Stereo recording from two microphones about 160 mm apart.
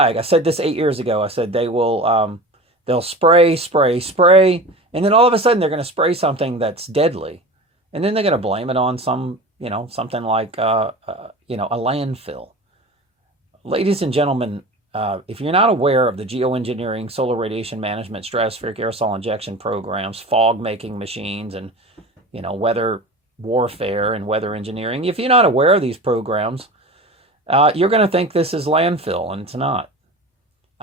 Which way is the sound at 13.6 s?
40° right (ahead or behind).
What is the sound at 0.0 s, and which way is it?
Speech, 40° right (ahead or behind).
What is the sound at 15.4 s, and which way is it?
Speech, 40° right (ahead or behind).